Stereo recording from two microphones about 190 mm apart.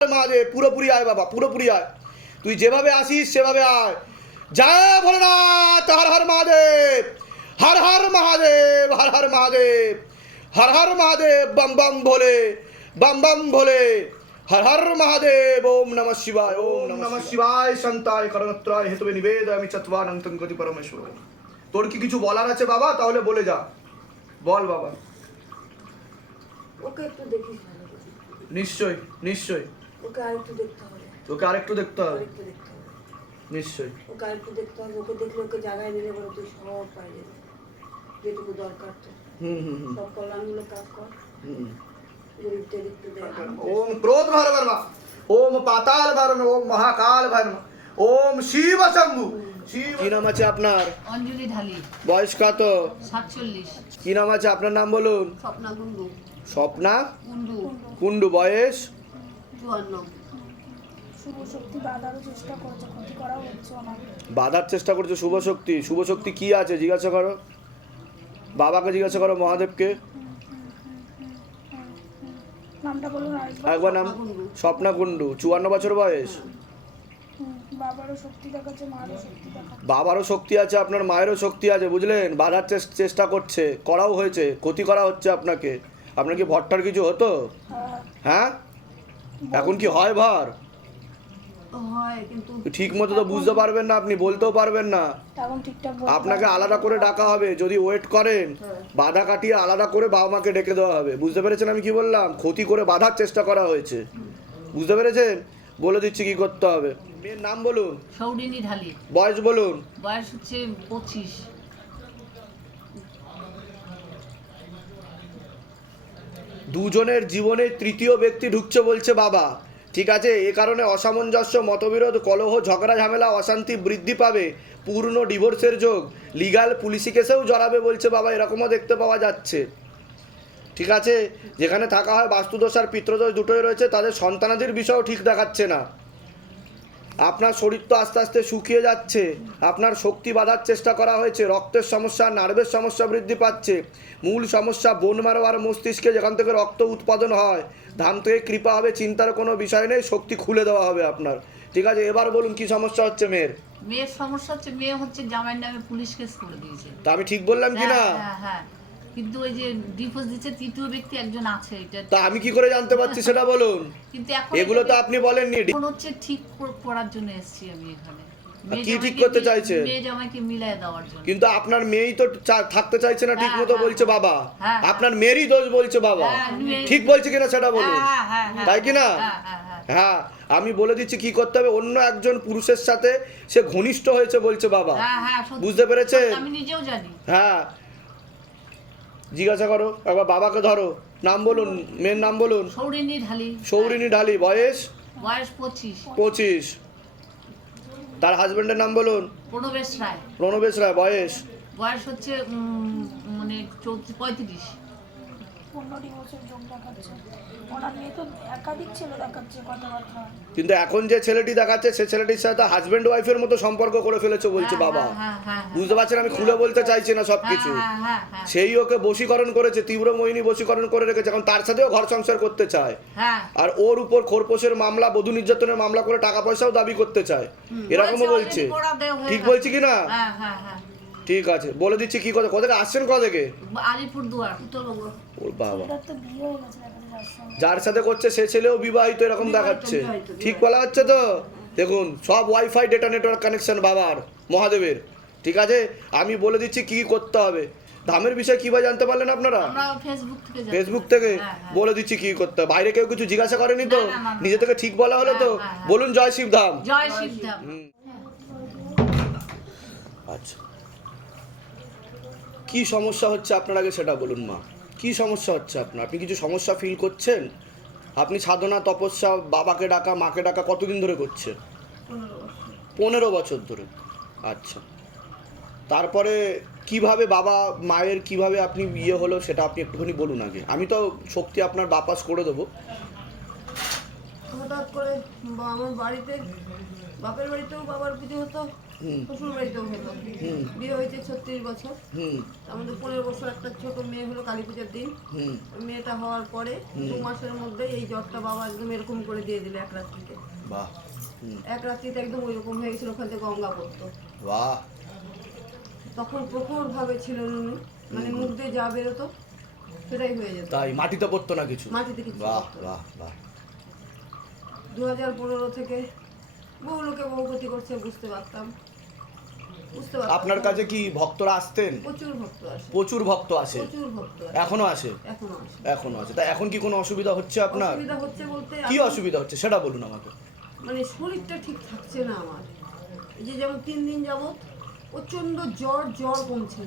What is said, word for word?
মাঝে পুরোপুরি আয় বাবা, পুরোপুরি আয়। তুই যেভাবে আসিস সেভাবে আয়। জয় ভোলেনাথ, হর হর মহাদেব, হর হর মহাদেব, হর হর মহাদেব, হর হর মহাদেব, বম বম ভোলে, বম বম ভোলে, হর হর মহাদেব। ওম নমঃ শিবায়, ওম নমঃ শিবায়। শান্তায় করণত্রায় হেতবে নিবেদয়ামি চত্বারং গতি পরমেশ্বর। তোর কি কিছু বলার আছে বাবা? তাহলে বলে যা, বল বাবা। ওকে একটু দেখিস। নিশ্চয় নিশ্চয়, ওকে আরেকটু দেখতে হবে, ওকে আরেকটু দেখতে হবে, নিশ্চয় ওকে আরেকটু দেখতে হবে। ওকে দেখলে ওকে জায়গায় নিলে বলে তুই সব পাই যাবি, যেটুকু দরকার তো। হুম হুম সব কল্যাণমূলক কাজ কর। হুম ओम क्रोध भैरव, ओम पाताल भैरव, ओम महाकाल भैरव, ओम शिव शंभु। কি নাম আছে আপনার? অঞ্জলি ঢালি। বয়স কত? সাতচল্লিশ। কি নাম আছে আপনার? নাম বলুন। স্বপ্না কুন্ডু। স্বপ্না কুন্ডু। কুন্ডু। বয়স চুয়ান্ন। শুভ শক্তি বাধার চেষ্টা করছে, ক্ষতি করা হচ্ছে আমাকে। বাধার চেষ্টা করছে শুভ শক্তি। শুভ শক্তি কি আছে জিজ্ঞাসা করো, বাবাকে জিজ্ঞাসা করো, মহাদেবকে। নামটা বলুন আরেকবার। নাম স্বপ্না কুন্ডু। চুয়ান্ন বছর বয়স। বাবারও শক্তি দেখাচ্ছে, মায়েরও শক্তি দেখাচ্ছে। বাবারও শক্তি আছে, আপনার মায়েরও শক্তি আছে, বুঝলেন? বাধার চেষ্টা করছে, করাও হয়েছে, ক্ষতি করা হচ্ছে আপনাকে। আপনার কি ভরটার কিছু হতো? হ্যাঁ, এখন কি হয় ভর? ঠিক মতো তো বুঝতে পারবেন না, আপনি বলতেও পারবেন না। আপনাকে আলাদা করে ডাকা হবে, যদি ওয়েট করেন বাধা কাটিয়ে আলাদা করে বাবা মাকে ডেকে দেওয়া হবে। বুঝতে পেরেছেন আমি কি বললাম? ক্ষতি করে বাধার চেষ্টা করা হয়েছে, বুঝতে পেরেছেন? বলে দিচ্ছি কি করতে হবে। মেয়ের নাম বলুন। সৌরিনী ঢালি। বয়স বলুন। বয়স হচ্ছে পঁচিশ। দুজনের জীবনে তৃতীয় ব্যক্তি ঢুকছে বলছে বাবা, ঠিক আছে? এ কারণে অসামঞ্জস্য, মতবিরোধ, কলহ, ঝগড়া, ঝামেলা, অশান্তি বৃদ্ধি পাবে, পূর্ণ ডিভোর্সের যোগ, লিগাল পুলিশি কেসেও জড়াবে বলছে বাবা। এরকমও দেখতে পাওয়া যাচ্ছে, ঠিক আছে? যেখানে থাকা হয় বাস্তুদোষ আর পিতৃদোষ দুটোই রয়েছে, তাদের সন্তানাদির বিষয়ও ঠিক দেখাচ্ছে না। আপনার শরীর তো আস্তে আস্তে শুকিয়ে যাচ্ছে, আপনার শক্তি বাঁধার চেষ্টা করা হয়েছে, রক্তের সমস্যা, নার্ভের সমস্যা বৃদ্ধি পাচ্ছে। মূল সমস্যা বোন মারো আর মস্তিষ্কে, যেখান থেকে রক্ত উৎপাদন হয়। ধাম থেকে কৃপা হবে, চিন্তার কোনো বিষয় নেই, শক্তি খুলে দেওয়া হবে আপনার, ঠিক আছে? এবার বলুন কি সমস্যা হচ্ছে মেয়ের? মেয়ের সমস্যা হচ্ছে, মেয়ে হচ্ছে জামাইয়ের নামে পুলিশ কেস করে দিয়েছে। তা আমি ঠিক বললাম কি না? হ্যাঁ হ্যাঁ, কিন্তু ওই যে ডিভোর্স দিচ্ছে তৃতীয় ব্যক্তি একজন আছে, এটা তা আমি কি করে জানতে পারছি সেটা বলুন। কিন্তু এগুলো তো আপনি বলেননি। এখন হচ্ছে ঠিক করার জন্য এসেছি আমি এখানে। কি ঠিক করতে চাইছে? মেয়ে জামাইকে মিলায় দেওয়ার জন্য। কিন্তু আপনার মেয়েই তো থাকতে চাইছে না ঠিক মতো বলছে বাবা। আপনার মেয়েরই দোষ বলছে বাবা, ঠিক বলছে কিনা সেটা বলুন, তাই কিনা? হ্যাঁ, আমি বলে দিচ্ছি কি করতে হবে। অন্য একজন পুরুষের সাথে সে ঘনিষ্ঠ হয়েছে বলছে বাবা, বুঝতে পেরেছে? আমি নিজেও জানি। হ্যাঁ, জিজ্ঞাসা করো একবার, বাবাকে ধরো, নাম বলুন, মেয়ের নাম বলুন। সৌরিনী ঢালি। সৌরিনী ঢালি, বয়স? বয়স পঁচিশ। পঁচিশ। তার হাজবেন্ডের নাম বলুন। প্রণবেশ রায়। প্রণবেশ রায়, বয়স? বয়স হচ্ছে মানে পঁয়ত্রিশ। কিন্তু এখন যে ছেলেটি দেখাচ্ছে সে ছেলেটির সাথে হাজবেন্ড ওয়াইফের মতো সম্পর্ক করে ফেলেছে বলছে বাবা। বুঝতে পারছেন, আমি খুলে বলতে চাইছি না সবকিছু। সেই ওকে বশীকরণ করেছে, তীব্র মোহিনী বশীকরণ করে রেখেছে, এখন তার সাথেও ঘর সংসার করতে চায়, আর ওর উপর খোরপোশের মামলা, বধূ নির্যাতনের মামলা করে টাকা পয়সাও দাবি করতে চায়, এরকমও বলছে। ঠিক বলছি কি না? ঠিক আছে, বলে দিচ্ছি কি কথা। কোথা থেকে আসছেন? কোথা থেকে? আলিপুরদুয়ার। ওর বাবা, যার সাথে করছে সে ছেলেও বিবাহিত এরকম দেখাচ্ছে। ঠিক বলা হচ্ছে তো? দেখুন, সব ওয়াইফাই ডেটা নেটওয়ার্ক কানেকশন বাবার, মহাদেবের। ঠিক আছে, আমি বলে দিচ্ছি কি করতে হবে। ধামের বিষয় কিভাবে জানতে পারলেন আপনারা? ফেসবুক থেকে। বলে দিচ্ছি কি করতে হবে। বাইরে কেউ কিছু জিজ্ঞাসা করেনি তো? নিজে থেকে ঠিক বলা হলো তো? বলুন জয় শিব ধাম। জয় শিব ধাম। আচ্ছা, কি সমস্যা হচ্ছে আপনার আগে সেটা বলুন মা। কি সমস্যা হচ্ছে আপনার? আপনি কিছু সমস্যা ফিল করছেন? আপনি সাধনা, তপস্যা, বাবাকে ডাকা, মাকে ডাকা কতদিন ধরে করছেন? পনেরো বছর ধরে। আচ্ছা, তারপরে কিভাবে বাবা মায়ের কিভাবে আপনি ইয়ে হলো সেটা আপনি একটুখানি বলুন আগে। আমি তো শক্তি আপনার বাপাস করে দেবো। হঠাৎ করে আমার বাড়িতে, বাপের বাড়িতেও বাবার পুজো হতো, শ্বশুর বাড়িতেও হতো। বিয়ে হয়েছে ছত্রিশ বছর। আমাদের পনেরো বছর একটা ছোট মেয়ে হলো কালী পুজোর দিন। মেয়েটা হওয়ার পরে দু মাসের মধ্যে এই জ্বরটা বাবা একদম এরকম করে দিয়ে দিল এক রাত্রিতে। এক রাত্রিতে একদম ওই রকম হয়ে গেছিল, ওখান থেকে গঙ্গা পড়তো। তখন প্রখর ভাবে ছিল, মানে মুখ দিয়ে যা বেরোতো সেটাই হয়ে যেত। তাই মাটিতে পড়তো না কিছু? মাটিতে কিছু। দু হাজার পনেরো থেকে বহু লোকে বহু ক্ষতি করছে, বুঝতে পারতাম। বুঝতে পারতাম। আপনার কাছে কি ভক্তরা আসতেন? প্রচুর ভক্ত আসে। প্রচুর ভক্ত আসে? প্রচুর ভক্ত আসে। এখনো আসে? এখনো আসে। এখনো আসে। তা এখন কি কোনো অসুবিধা হচ্ছে আপনার? অসুবিধা হচ্ছে বলতে কি অসুবিধা হচ্ছে সেটা বলুন আমাকে। মানে শরীরটা ঠিক থাকছে না আমার। এই যে যেমন তিন দিন যাবত প্রচন্ড জ্বর, জ্বর কমছে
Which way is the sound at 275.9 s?
50° left (ahead or behind).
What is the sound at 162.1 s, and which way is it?
Speech, 50° left (ahead or behind).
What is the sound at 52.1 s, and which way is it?
Speech, 50° right (ahead or behind).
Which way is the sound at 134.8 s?
45° left (ahead or behind).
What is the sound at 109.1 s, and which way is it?
A man's voice, 50° left (ahead or behind).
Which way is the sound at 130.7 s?
45° left (ahead or behind).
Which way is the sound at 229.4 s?
45° left (ahead or behind).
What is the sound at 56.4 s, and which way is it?
Speech, 50° right (ahead or behind).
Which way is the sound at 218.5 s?
50° left (ahead or behind).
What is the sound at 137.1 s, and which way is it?
A man's voice, 50° left (ahead or behind).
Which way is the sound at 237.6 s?
45° left (ahead or behind).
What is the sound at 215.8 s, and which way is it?
A man's voice, 50° left (ahead or behind).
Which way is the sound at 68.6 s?
50° right (ahead or behind).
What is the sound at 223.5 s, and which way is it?
A man's voice, 45° left (ahead or behind).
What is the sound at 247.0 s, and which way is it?
Speech, 50° left (ahead or behind).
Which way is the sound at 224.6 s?
50° left (ahead or behind).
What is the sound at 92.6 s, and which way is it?
A man's voice, 50° right (ahead or behind).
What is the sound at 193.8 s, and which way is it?
A man's voice, 45° left (ahead or behind).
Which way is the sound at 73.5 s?
50° right (ahead or behind).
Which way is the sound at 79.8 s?
50° right (ahead or behind).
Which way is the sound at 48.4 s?
10° right (ahead or behind).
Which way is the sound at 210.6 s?
45° left (ahead or behind).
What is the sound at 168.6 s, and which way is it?
Speech, 50° left (ahead or behind).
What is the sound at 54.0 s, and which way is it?
Speech, 55° right (ahead or behind).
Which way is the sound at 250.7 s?
45° left (ahead or behind).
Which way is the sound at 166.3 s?
10° left (ahead or behind).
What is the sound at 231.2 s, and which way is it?
A man's voice, 45° left (ahead or behind).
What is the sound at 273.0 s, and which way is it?
A man's voice, 50° left (ahead or behind).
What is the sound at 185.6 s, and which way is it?
A man's voice, 50° left (ahead or behind).